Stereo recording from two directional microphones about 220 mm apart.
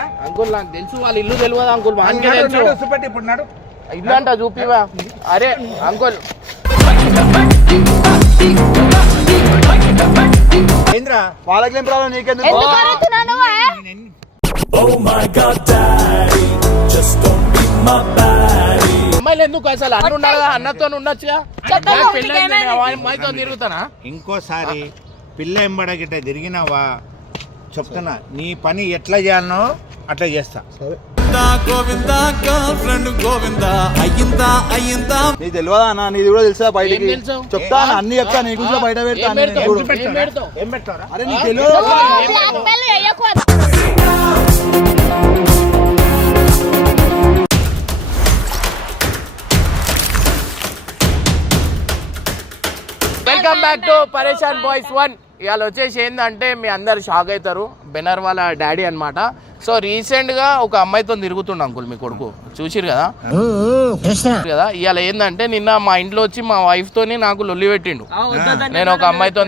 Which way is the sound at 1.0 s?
45° right (ahead or behind).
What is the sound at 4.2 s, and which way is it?
Speech, 40° right (ahead or behind).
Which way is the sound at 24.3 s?
30° right (ahead or behind).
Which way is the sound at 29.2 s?
50° right (ahead or behind).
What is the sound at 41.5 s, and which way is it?
Speech, 40° right (ahead or behind).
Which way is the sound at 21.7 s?
15° right (ahead or behind).